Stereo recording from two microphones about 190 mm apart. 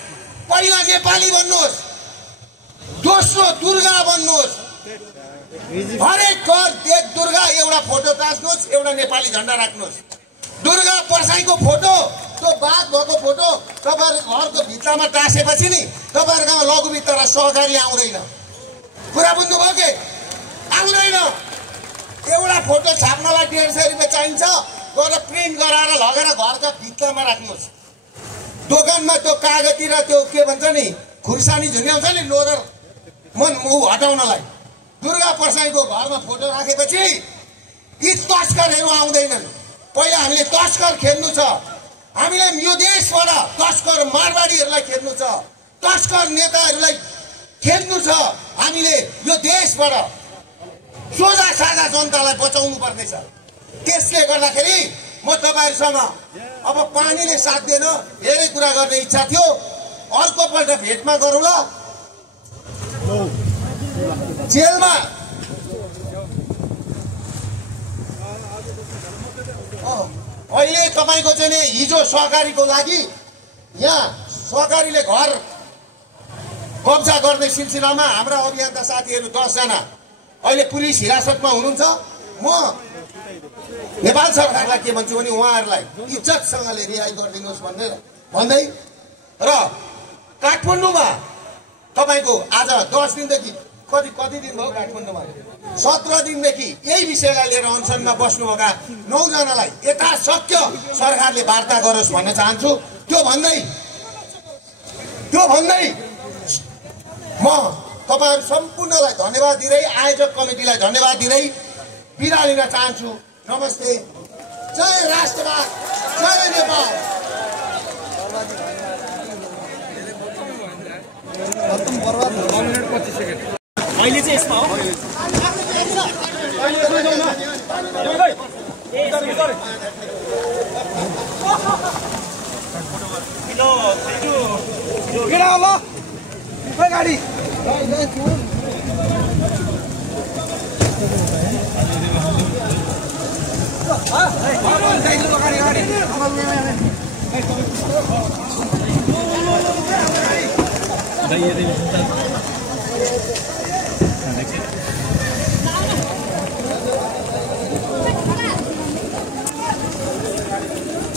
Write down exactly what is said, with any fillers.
पहिला नेपाली भन्नुहोस्, दोस्रो दुर्गा भन्नुहोस्। हरेक घर देख दुर्गा एउटा फोटो टाँच्नुहोस्, एउटा नेपाली झण्डा राख्नुहोस्। दुर्गा पर्साईको फोटो, त्यो बाघ भएको फोटो तपाईहरुको घरको भित्तामा टाँसेपछि नि तपाईहरुको लघुवित्त र सहकारी आउँदैन। कुरा बुझ्नुभयो के? आउँदैन। एउटा फोटो छाप्नलाई डेढ सय रुपियाँ चाहिन्छ, गएर प्रिन्ट गराएर लगेर घरका भित्तामा राख्नुहोस्। दोकानमा त्यो कागती र त्यो के भन्छ नि खुर्सानी झुन्याउँछ नि लोदर मन उ हटाउनलाई, दुर्गा पर्साईको घरमा फोटो राखेपछि यी तस्करहरू आउँदैनन्। पहिला हामीले तस्कर खेल्नु छ, हामीले यो देशबाट तस्कर मारवाडीहरूलाई खेल्नु छ, तस्कर नेताहरूलाई खेल्नु छ। हामीले यो देशबाट सोझा साझा जनतालाई बचाउनु पर्नेछ। त्यसले गर्दाखेरि म तपाईहरुसँग अब पानीले साथ दिएन, धेरै कुरा गर्ने इच्छा थियो, अर्को पल्ट भेटमा गरौँ ल। जेलमा अहिले तपाईको चाहिँ नि हिजो सहकारीको लागि यहाँ सहकारीले घर कब्जा गर्ने सिलसिलामा हाम्रा अभियन्ता साथीहरू दस जना अहिले पुलिस हिरासतमा हुनुहुन्छ। म नेपाल सरकारलाई के भन्छु भने उहाँहरूलाई इज्जतसँगले रिहाई गरिदिनुहोस् भन्दै भन्दै र काठमाडौँमा तपाईको आज दस दिनदेखि कति कति दिन भयो काठमाडौँमा सत्र दिनदेखि यही विषयलाई लिएर अनसनमा बस्नुभएका नौजनालाई यथाशक्य सरकारले वार्ता गरोस् भन्न चाहन्छु। त्यो भन्दै त्यो भन्दै म तपाईहरु सम्पूर्णलाई धन्यवाद दिँदै आयोजक कमिटीलाई धन्यवाद दिँदै बिदा लिन चाहन्छु। नमस्ते। जय राष्ट्रवाद, जय नेपाल। अहिले चाहिँ यसमा हो गाडी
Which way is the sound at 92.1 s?
40° right (ahead or behind).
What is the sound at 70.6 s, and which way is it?
A man's voice, 40° right (ahead or behind).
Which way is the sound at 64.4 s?
40° right (ahead or behind).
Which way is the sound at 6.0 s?
40° right (ahead or behind).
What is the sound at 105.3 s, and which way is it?
A man's voice, 40° right (ahead or behind).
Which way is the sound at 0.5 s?
40° right (ahead or behind).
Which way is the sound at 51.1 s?
40° right (ahead or behind).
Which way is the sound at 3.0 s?
40° right (ahead or behind).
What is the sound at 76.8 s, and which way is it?
A man's voice, 40° right (ahead or behind).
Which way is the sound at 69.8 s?
40° right (ahead or behind).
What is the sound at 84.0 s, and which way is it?
A man's voice, 40° right (ahead or behind).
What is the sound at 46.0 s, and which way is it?
A man's voice, 40° right (ahead or behind).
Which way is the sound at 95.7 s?
40° right (ahead or behind).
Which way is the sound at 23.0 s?
40° right (ahead or behind).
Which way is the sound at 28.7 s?
40° right (ahead or behind).